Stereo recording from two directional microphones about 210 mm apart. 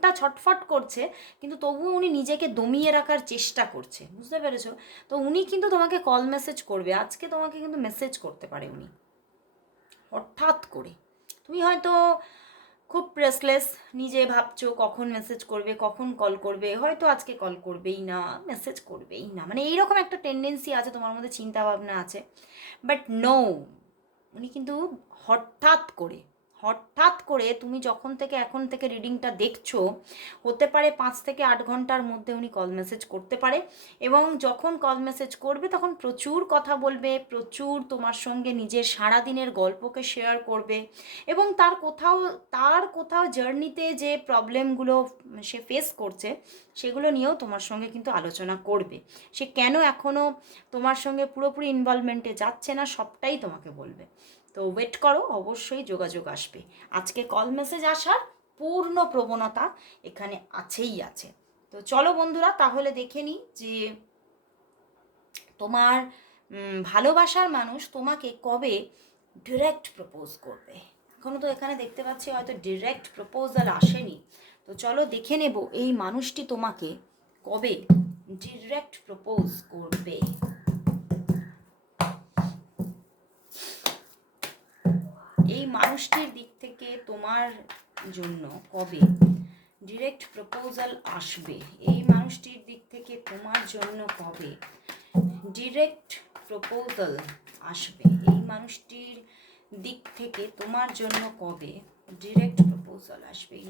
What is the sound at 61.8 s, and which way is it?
A woman's voice, 35° right (ahead or behind).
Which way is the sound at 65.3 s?
40° right (ahead or behind).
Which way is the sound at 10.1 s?
50° right (ahead or behind).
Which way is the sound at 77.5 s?
50° right (ahead or behind).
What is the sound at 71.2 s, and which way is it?
Speech, 50° right (ahead or behind).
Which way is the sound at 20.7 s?
50° right (ahead or behind).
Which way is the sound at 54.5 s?
50° right (ahead or behind).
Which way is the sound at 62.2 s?
45° right (ahead or behind).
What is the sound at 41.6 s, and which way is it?
A woman's voice, 50° right (ahead or behind).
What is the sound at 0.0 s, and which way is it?
A woman's voice, 45° right (ahead or behind).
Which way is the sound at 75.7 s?
10° right (ahead or behind).